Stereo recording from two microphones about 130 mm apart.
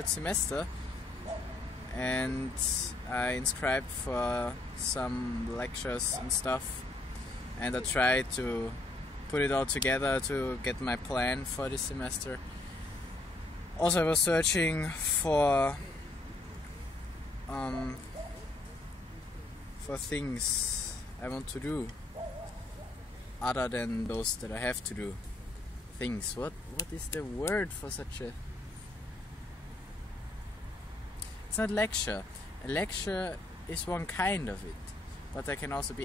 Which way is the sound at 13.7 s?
10° left (ahead or behind).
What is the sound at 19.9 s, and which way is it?
Speech, 20° left (ahead or behind).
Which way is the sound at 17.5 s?
10° left (ahead or behind).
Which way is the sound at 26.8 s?
30° left (ahead or behind).